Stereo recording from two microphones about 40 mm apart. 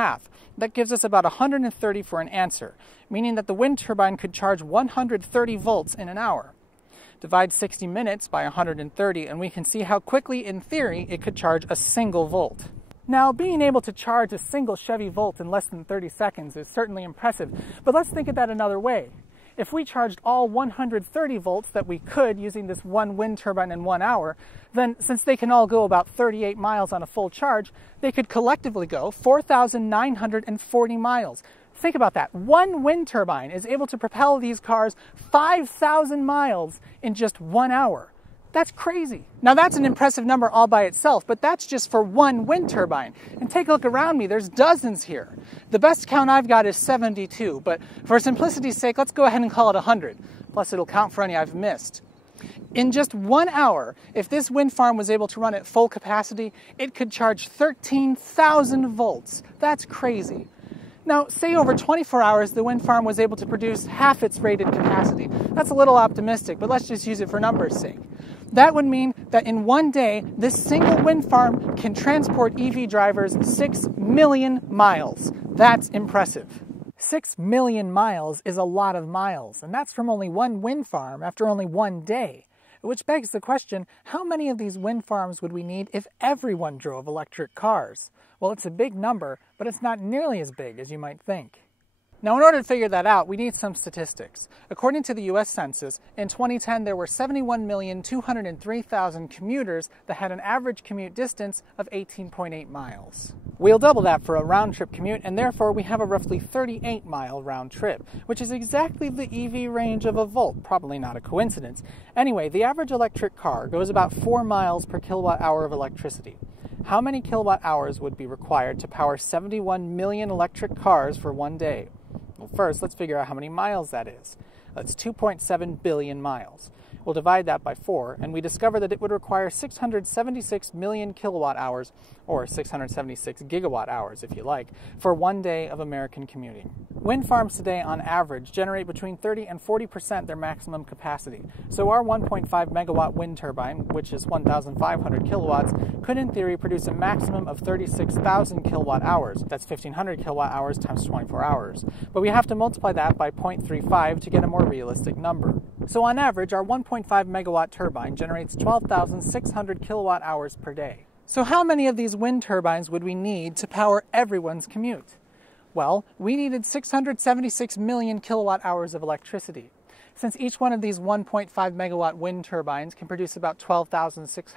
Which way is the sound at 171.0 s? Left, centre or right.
Centre.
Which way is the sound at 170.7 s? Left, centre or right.
Left.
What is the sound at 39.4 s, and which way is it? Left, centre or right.
Speech, centre.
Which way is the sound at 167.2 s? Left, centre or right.
Centre.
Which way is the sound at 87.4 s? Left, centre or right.
Left.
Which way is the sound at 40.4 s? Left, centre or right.
Left.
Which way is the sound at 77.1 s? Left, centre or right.
Left.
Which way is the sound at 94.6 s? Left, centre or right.
Left.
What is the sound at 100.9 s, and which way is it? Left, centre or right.
Speech, left.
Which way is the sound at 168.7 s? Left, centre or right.
Left.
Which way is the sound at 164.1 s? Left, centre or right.
Left.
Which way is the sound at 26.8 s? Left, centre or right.
Left.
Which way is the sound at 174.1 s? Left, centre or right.
Left.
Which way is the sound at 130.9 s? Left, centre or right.
Left.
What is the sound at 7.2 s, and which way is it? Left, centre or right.
Speech, left.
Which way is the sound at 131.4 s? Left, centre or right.
Centre.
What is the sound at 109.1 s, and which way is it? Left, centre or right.
Speech, left.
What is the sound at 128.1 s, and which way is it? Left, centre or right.
Speech, left.